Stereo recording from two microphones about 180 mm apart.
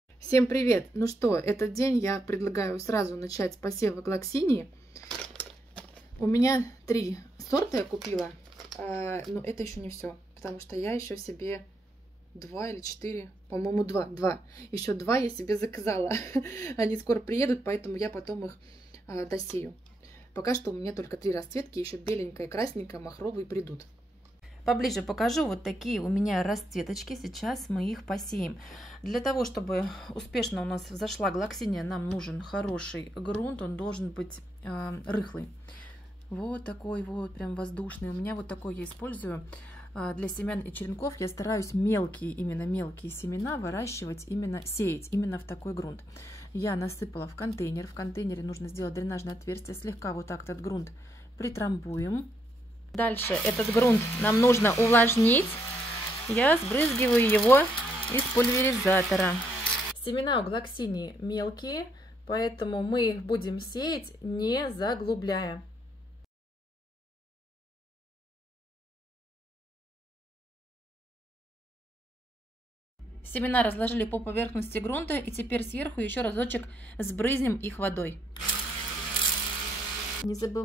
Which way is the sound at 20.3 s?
20° left (ahead or behind).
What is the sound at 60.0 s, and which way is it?
Speech, 25° left (ahead or behind).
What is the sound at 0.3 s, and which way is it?
Speech, 15° left (ahead or behind).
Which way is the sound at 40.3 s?
5° left (ahead or behind).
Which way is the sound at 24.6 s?
Centre (ahead or behind).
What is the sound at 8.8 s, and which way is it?
Speech, 15° left (ahead or behind).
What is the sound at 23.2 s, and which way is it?
Speech, 5° left (ahead or behind).